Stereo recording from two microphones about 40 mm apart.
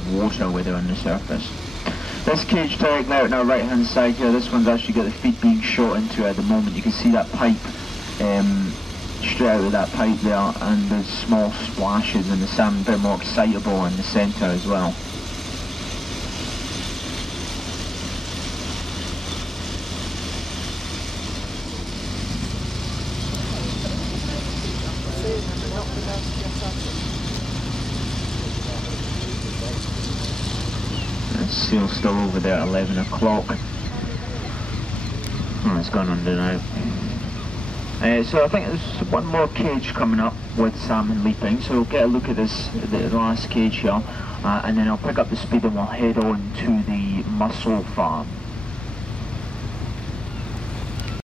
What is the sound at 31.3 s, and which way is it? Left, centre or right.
Speech, left.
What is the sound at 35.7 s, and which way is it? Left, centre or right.
A man's voice, left.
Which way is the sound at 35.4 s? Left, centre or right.
Left.